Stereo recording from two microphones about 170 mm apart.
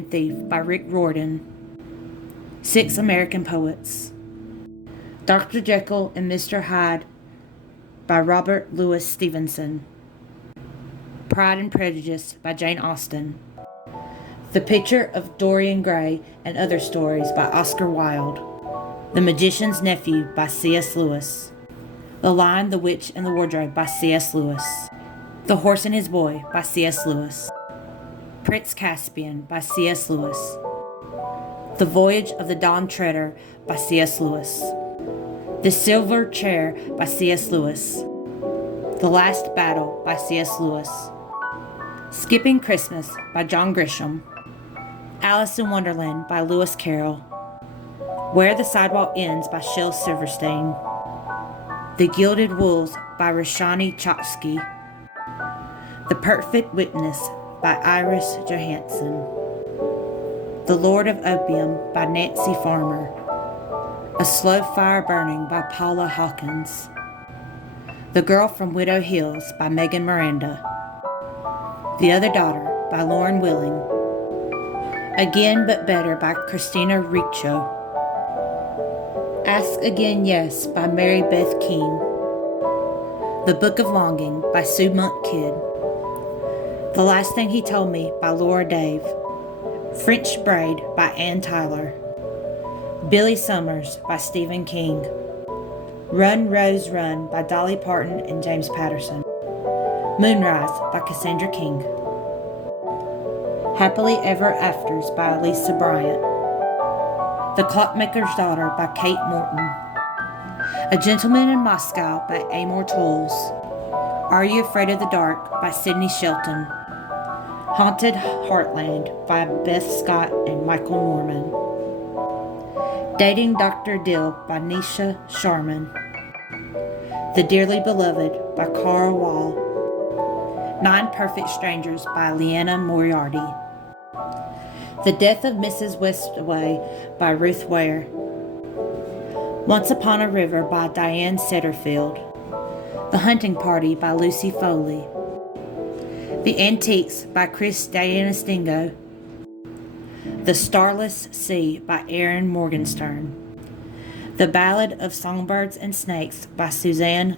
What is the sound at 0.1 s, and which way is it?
A woman's voice, 55° left (ahead or behind).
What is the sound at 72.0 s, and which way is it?
Speech, 50° left (ahead or behind).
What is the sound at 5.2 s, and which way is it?
A woman's voice, 55° left (ahead or behind).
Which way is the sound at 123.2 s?
50° left (ahead or behind).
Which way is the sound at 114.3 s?
60° left (ahead or behind).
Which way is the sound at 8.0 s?
60° left (ahead or behind).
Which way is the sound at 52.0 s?
55° left (ahead or behind).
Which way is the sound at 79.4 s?
50° left (ahead or behind).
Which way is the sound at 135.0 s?
45° left (ahead or behind).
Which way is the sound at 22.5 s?
50° left (ahead or behind).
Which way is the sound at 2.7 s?
55° left (ahead or behind).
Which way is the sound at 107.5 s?
45° left (ahead or behind).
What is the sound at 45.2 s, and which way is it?
Speech, 45° left (ahead or behind).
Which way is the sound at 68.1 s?
50° left (ahead or behind).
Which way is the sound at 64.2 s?
55° left (ahead or behind).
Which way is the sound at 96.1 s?
40° left (ahead or behind).